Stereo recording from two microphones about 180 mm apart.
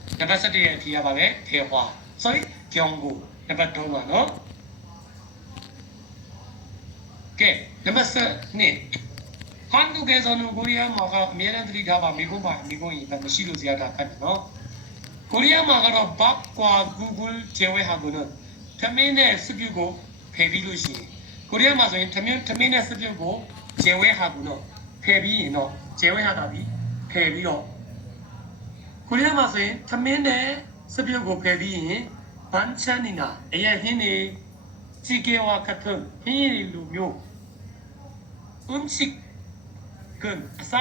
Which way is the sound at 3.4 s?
50° right (ahead or behind).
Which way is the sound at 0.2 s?
40° right (ahead or behind).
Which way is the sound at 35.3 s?
50° right (ahead or behind).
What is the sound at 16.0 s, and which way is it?
A man's voice, 40° right (ahead or behind).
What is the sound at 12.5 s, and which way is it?
A man's voice, 40° right (ahead or behind).